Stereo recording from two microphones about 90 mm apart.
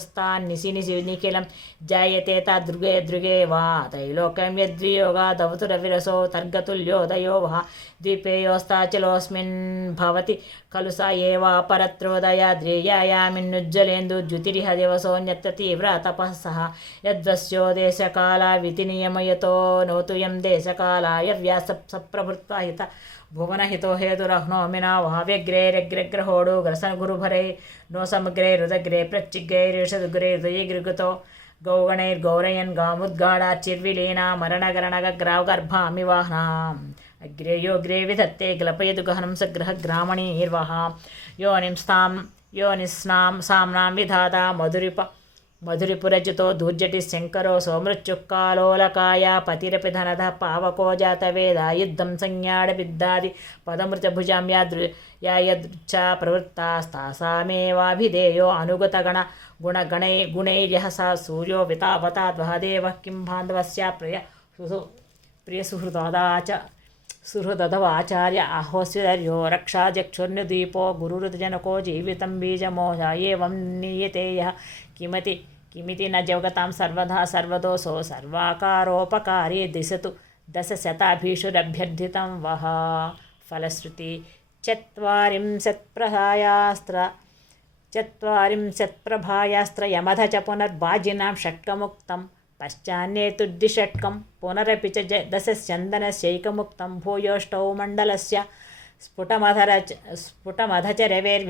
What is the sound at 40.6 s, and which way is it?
Speech, 20° left (ahead or behind).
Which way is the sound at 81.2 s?
30° left (ahead or behind).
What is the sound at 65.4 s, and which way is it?
A woman's voice, 25° left (ahead or behind).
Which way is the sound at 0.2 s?
45° left (ahead or behind).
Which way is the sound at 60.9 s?
35° left (ahead or behind).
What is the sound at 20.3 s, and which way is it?
Speech, 50° left (ahead or behind).